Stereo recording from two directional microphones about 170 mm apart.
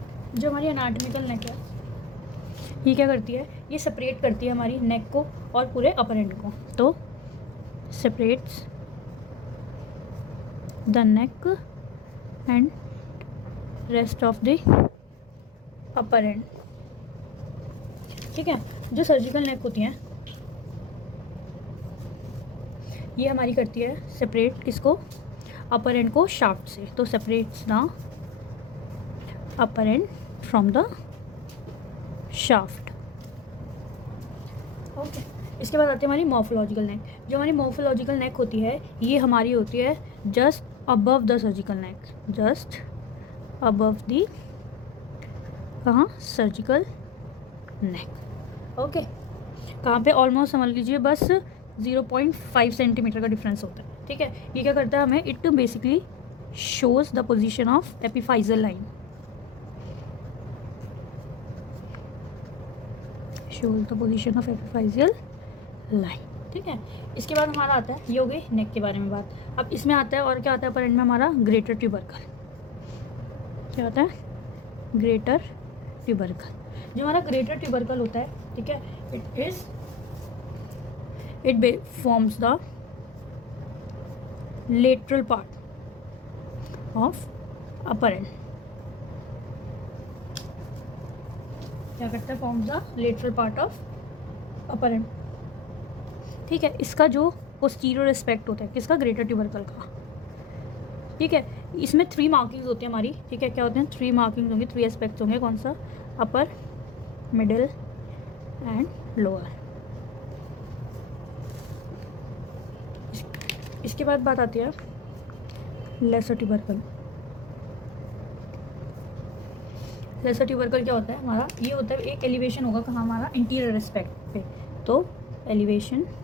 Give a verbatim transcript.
जो हमारी एनाटॉमिकल नेक है ये क्या करती है, ये सेपरेट करती है हमारी नेक को और पूरे अपर एंड को। तो separates the neck and rest of the upper and. ठीक है, जो सर्जिकल नेक होती हैं ये हमारी करती है सेपरेट किसको, अपर एंड को शाफ्ट से। तो separates the upper and from the shaft. Okay, इसके बाद आती है हमारी मॉर्फोलॉजिकल नेक। जो हमारी मॉर्फोलॉजिकल नेक होती है ये हमारी होती है just above the surgical neck, just above दी कहाँ, सर्जिकल नेक। ओके, कहाँ पे, ऑलमोस्ट समझ लीजिए बस ज़ीरो पॉइंट फाइव सेंटीमीटर का डिफरेंस होता है। ठीक है, ये क्या करता है हमें, it basically shows the position of एपिफाइजल line, shows the position of एपिफाइजल line. ठीक है, इसके बाद हमारा आता है, ये हो गई नेक के बारे में बात। अब इसमें आता है और क्या आता है अपर एंड में हमारा, ग्रेटर ट्यूबरकल। क्या होता है, ग्रेटर ट्यूबरकल। जो हमारा ग्रेटर ट्यूबरकल होता है, ठीक है, it is it forms the lateral part of upper and. क्या करता है, forms the lateral part of upper and. ठीक है, इसका जो पोस्टीरियर एस्पेक्ट होता है किसका, ग्रेटर ट्यूबरकल का। ठीक है, इसमें थ्री मार्किंग्स होती हैं हमारी। ठीक है, क्या होते हैं, थ्री मार्किंग्स होंगे, थ्री एस्पेक्ट्स होंगे। कौन सा, अपर, मिडिल एंड लोअर। इस, इसके बाद बात आती है लेसर ट्यूबरकल। लेसर ट्यूबरकल क्या होता है हमारा, ये होता है एक एलिवेशन होगा कहाँ हमारा, इंटीरियर एस्पेक्ट पे। तो एलिवेशन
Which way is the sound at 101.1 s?
65° left (ahead or behind).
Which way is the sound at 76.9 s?
45° left (ahead or behind).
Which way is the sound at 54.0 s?
50° left (ahead or behind).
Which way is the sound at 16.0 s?
70° left (ahead or behind).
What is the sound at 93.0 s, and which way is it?
Speech, 45° left (ahead or behind).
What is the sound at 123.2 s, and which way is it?
A woman's voice, 15° left (ahead or behind).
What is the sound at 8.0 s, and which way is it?
Speech, 75° left (ahead or behind).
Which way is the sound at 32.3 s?
65° left (ahead or behind).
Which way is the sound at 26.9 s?
75° left (ahead or behind).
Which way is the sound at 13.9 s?
80° left.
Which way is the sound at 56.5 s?
85° left.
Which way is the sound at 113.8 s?
55° left (ahead or behind).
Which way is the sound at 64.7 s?
80° left.